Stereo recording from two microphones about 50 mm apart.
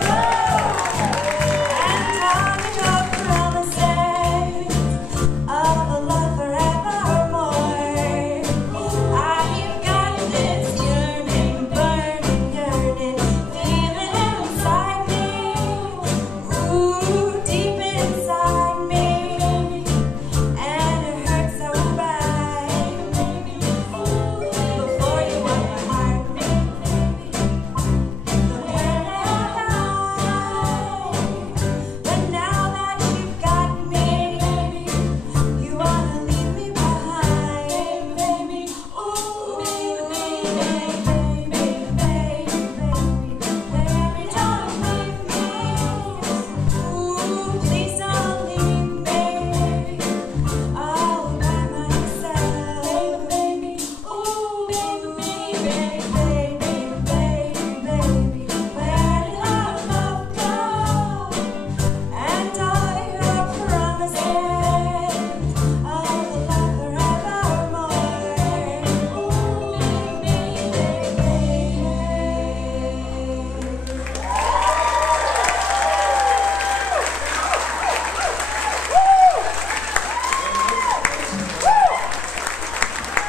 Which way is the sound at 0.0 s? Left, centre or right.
Centre.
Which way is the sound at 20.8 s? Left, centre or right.
Centre.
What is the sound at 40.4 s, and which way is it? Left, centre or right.
Music, centre.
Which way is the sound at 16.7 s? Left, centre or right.
Centre.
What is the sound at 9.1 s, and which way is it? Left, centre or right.
Music, centre.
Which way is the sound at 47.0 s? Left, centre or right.
Centre.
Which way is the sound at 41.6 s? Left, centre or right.
Centre.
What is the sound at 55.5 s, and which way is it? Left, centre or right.
Music, centre.